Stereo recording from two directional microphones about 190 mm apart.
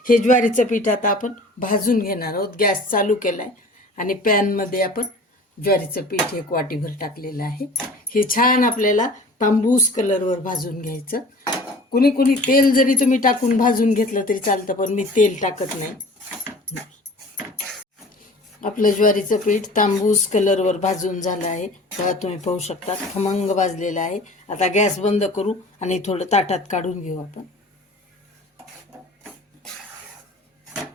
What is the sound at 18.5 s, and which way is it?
Speech, 45° left (ahead or behind).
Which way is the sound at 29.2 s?
Centre (ahead or behind).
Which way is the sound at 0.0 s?
45° left (ahead or behind).